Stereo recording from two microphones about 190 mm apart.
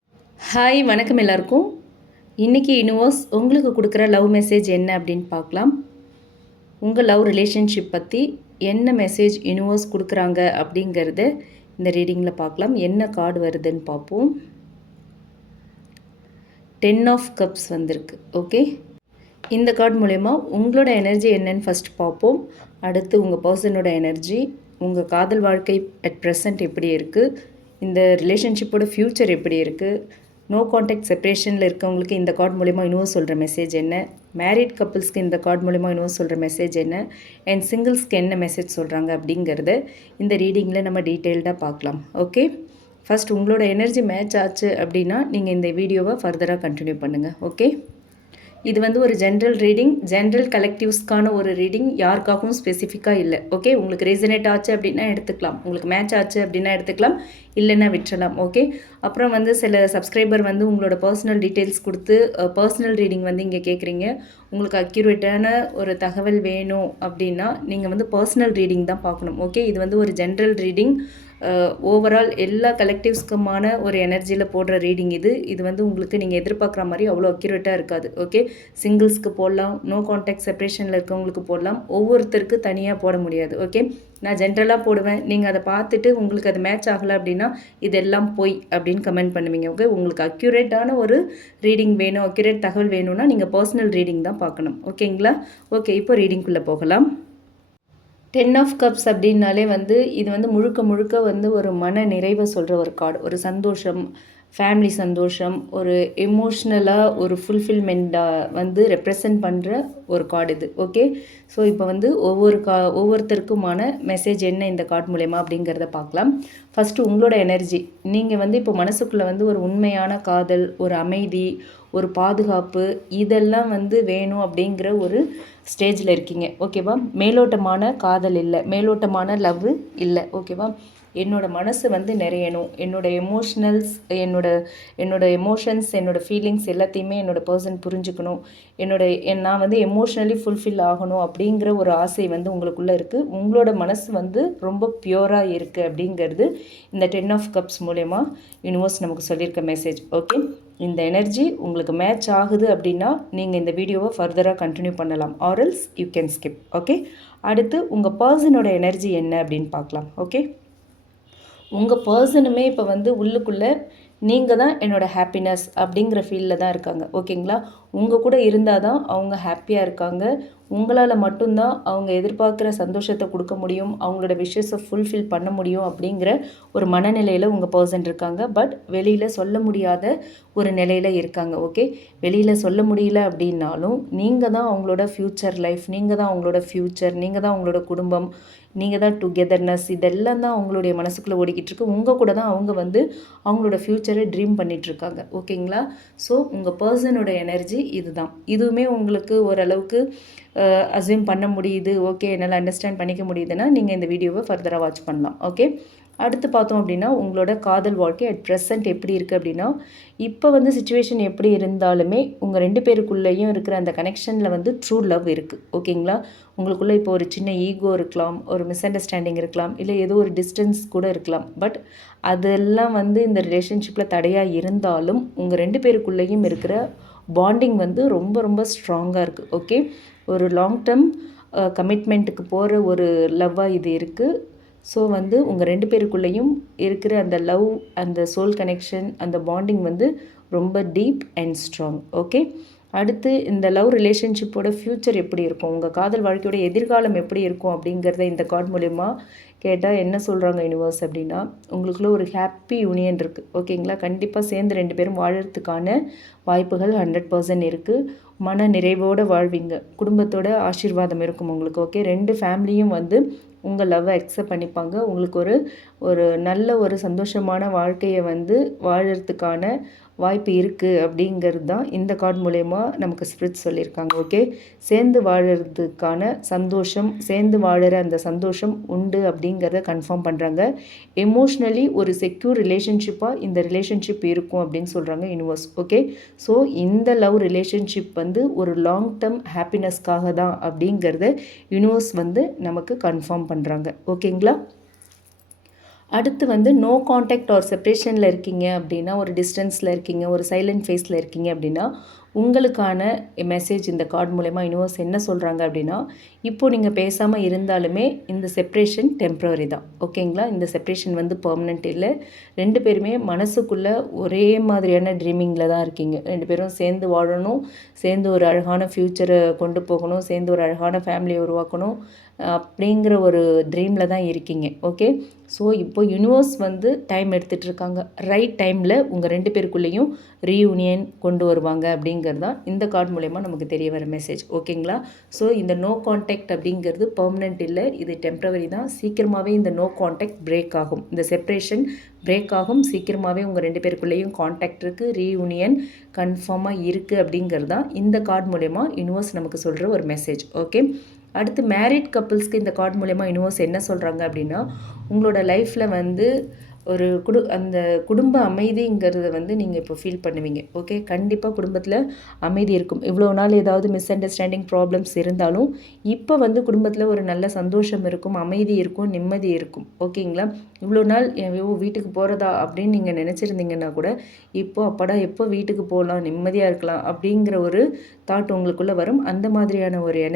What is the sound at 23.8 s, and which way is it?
A woman's voice, 55° left (ahead or behind).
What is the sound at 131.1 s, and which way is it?
Speech, 40° left (ahead or behind).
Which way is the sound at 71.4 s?
45° left (ahead or behind).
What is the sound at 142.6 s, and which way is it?
Speech, 35° left (ahead or behind).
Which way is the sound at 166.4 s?
35° left (ahead or behind).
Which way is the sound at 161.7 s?
30° left (ahead or behind).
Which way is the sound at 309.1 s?
35° left (ahead or behind).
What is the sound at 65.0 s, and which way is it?
Speech, 55° left (ahead or behind).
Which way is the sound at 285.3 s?
35° left (ahead or behind).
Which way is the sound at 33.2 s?
55° left (ahead or behind).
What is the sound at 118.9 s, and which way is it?
Speech, 40° left (ahead or behind).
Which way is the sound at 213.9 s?
35° left (ahead or behind).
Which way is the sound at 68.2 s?
50° left (ahead or behind).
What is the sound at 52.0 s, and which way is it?
Speech, 60° left (ahead or behind).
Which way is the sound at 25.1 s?
55° left (ahead or behind).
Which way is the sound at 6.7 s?
40° left (ahead or behind).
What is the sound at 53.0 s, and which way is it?
Speech, 50° left (ahead or behind).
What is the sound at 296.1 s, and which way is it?
Speech, 35° left (ahead or behind).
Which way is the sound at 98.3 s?
40° left (ahead or behind).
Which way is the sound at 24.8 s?
35° left (ahead or behind).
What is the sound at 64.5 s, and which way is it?
Speech, 45° left (ahead or behind).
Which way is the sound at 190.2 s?
35° left (ahead or behind).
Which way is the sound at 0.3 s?
40° left (ahead or behind).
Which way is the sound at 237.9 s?
35° left (ahead or behind).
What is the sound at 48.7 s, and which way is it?
Speech, 45° left (ahead or behind).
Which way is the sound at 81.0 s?
45° left (ahead or behind).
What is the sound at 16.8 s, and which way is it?
A woman's voice, 40° left (ahead or behind).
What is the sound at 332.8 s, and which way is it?
A woman's voice, 35° left (ahead or behind).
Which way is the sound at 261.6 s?
35° left (ahead or behind).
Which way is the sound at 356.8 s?
45° left (ahead or behind).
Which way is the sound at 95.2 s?
50° left (ahead or behind).